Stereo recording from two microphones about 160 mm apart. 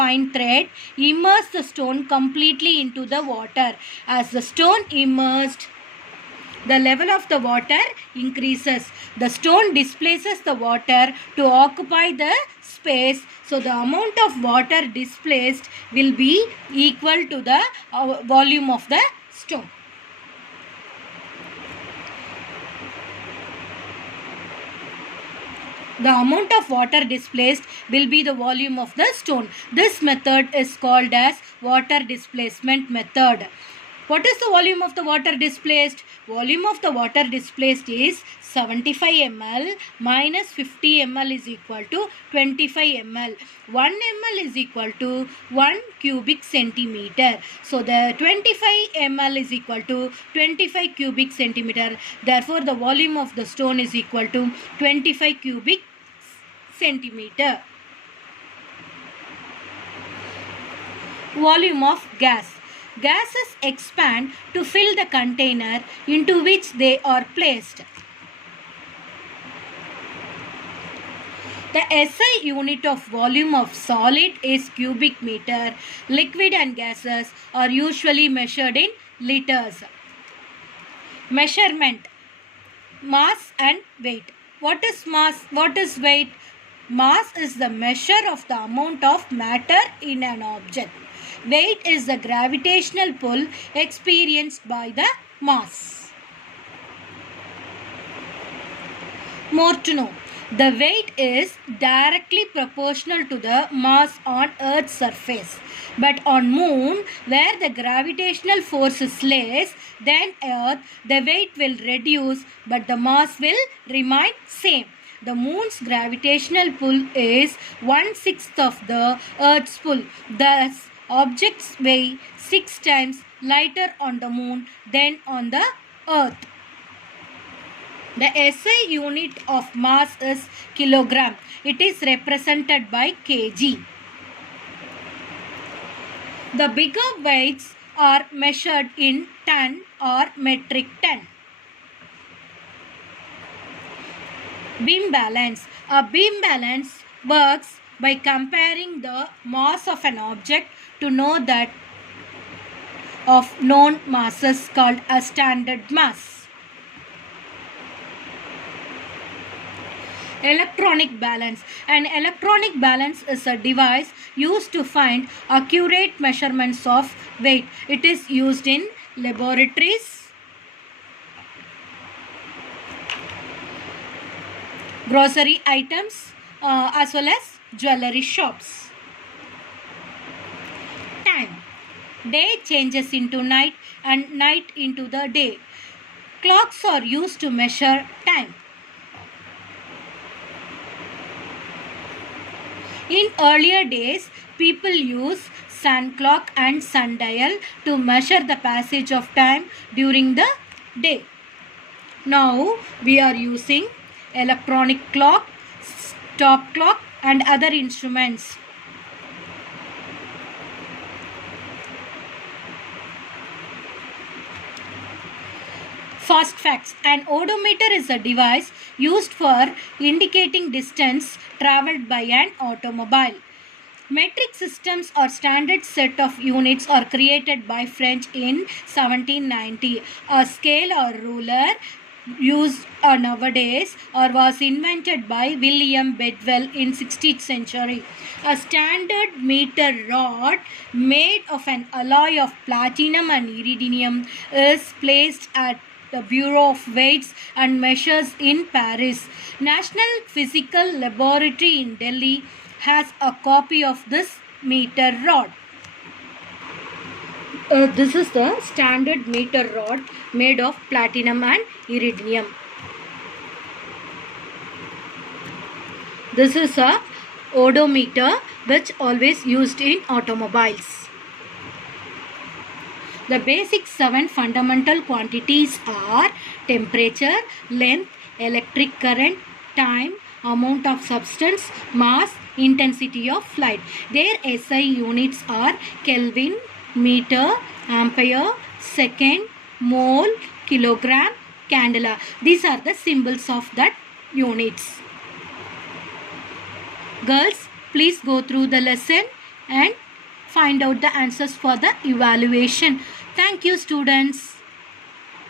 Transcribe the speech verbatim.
fine thread immersed the stone completely into the water. As the stone immersed, the level of the water increases. The stone displaces the water to occupy the space. So the amount of water displaced will be equal to the uh, volume of the stone. The amount of water displaced will be the volume of the stone. This method is called as water displacement method. What is the volume of the water displaced? Volume of the water displaced is seventy-five milliliters minus fifty milliliters is equal to twenty-five milliliters. one milliliter is equal to one cubic centimeter. So the twenty-five milliliters is equal to twenty-five cubic centimeter. Therefore the volume of the stone is equal to twenty-five cubic centimeter. Volume of gas. Gases expand to fill the container into which they are placed. The S I unit of volume of solid is cubic meter. Liquid and gases are usually measured in liters. Measurement. Mass and weight. What is mass? What is weight? Mass is the measure of the amount of matter in an object. Weight is the gravitational pull experienced by the mass. More to know. The weight is directly proportional to the mass on Earth's surface. But on Moon, where the gravitational force is less than Earth, the weight will reduce but the mass will remain same. The Moon's gravitational pull is one sixth of the Earth's pull. Thus, objects weigh six times lighter on the Moon than on the Earth. The S I unit of mass is kilogram. It is represented by kg. The bigger weights are measured in ton or metric ton. Beam balance. A beam balance works by comparing the mass of an object to know that of known masses called a standard mass. Electronic balance. An electronic balance is a device used to find accurate measurements of weight. It is used in laboratories, grocery items uh, as well as jewelry shops. Time. Day changes into night and night into the day. Clocks are used to measure time. In earlier days, people used sun clock and sundial to measure the passage of time during the day. Now we are using electronic clock, stop clock and other instruments. Fast facts. An odometer is a device used for indicating distance traveled by an automobile. Metric systems or standard set of units are created by French in seventeen ninety. A scale or ruler used uh, nowadays or was invented by William Bedwell in sixteenth century. A standard meter rod made of an alloy of platinum and iridium is placed at the Bureau of Weights and Measures in Paris. National Physical Laboratory in Delhi has a copy of this meter rod. Uh, this is the standard meter rod made of platinum and iridium. This is a odometer which always used in automobiles. The basic seven fundamental quantities are temperature, length, electric current, time, amount of substance, mass, intensity of light. Their S I units are Kelvin, meter, ampere, second, mole, kilogram, candela. These are the symbols of that units. Girls, please go through the lesson and find out the answers for the evaluation. Thank you, students.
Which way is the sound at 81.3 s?
65° right (ahead or behind).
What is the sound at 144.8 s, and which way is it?
A woman's voice, 70° right (ahead or behind).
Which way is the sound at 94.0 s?
65° right (ahead or behind).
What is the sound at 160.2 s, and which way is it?
A woman's voice, 60° right (ahead or behind).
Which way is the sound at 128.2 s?
60° right (ahead or behind).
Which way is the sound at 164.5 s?
80° right.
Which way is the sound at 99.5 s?
70° right (ahead or behind).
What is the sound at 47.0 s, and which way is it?
A woman's voice, 60° right (ahead or behind).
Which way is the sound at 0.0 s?
60° right (ahead or behind).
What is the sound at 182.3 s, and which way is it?
A woman's voice, 70° right (ahead or behind).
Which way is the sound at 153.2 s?
80° right.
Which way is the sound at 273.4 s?
60° right (ahead or behind).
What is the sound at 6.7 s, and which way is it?
Speech, 65° right (ahead or behind).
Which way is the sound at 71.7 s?
65° right (ahead or behind).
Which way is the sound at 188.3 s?
65° right (ahead or behind).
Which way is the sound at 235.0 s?
65° right (ahead or behind).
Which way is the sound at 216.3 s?
70° right (ahead or behind).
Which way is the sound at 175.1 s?
70° right (ahead or behind).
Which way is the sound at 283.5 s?
55° right (ahead or behind).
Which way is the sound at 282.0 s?
60° right (ahead or behind).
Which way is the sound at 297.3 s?
60° right (ahead or behind).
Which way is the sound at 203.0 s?
65° right (ahead or behind).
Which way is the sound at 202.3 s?
75° right (ahead or behind).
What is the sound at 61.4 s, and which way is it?
A woman's voice, 75° right (ahead or behind).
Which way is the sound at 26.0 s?
60° right (ahead or behind).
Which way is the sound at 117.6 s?
65° right (ahead or behind).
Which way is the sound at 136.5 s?
60° right (ahead or behind).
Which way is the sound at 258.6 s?
60° right (ahead or behind).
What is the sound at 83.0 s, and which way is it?
A woman's voice, 70° right (ahead or behind).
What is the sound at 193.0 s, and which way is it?
A woman's voice, 70° right (ahead or behind).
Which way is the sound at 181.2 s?
60° right (ahead or behind).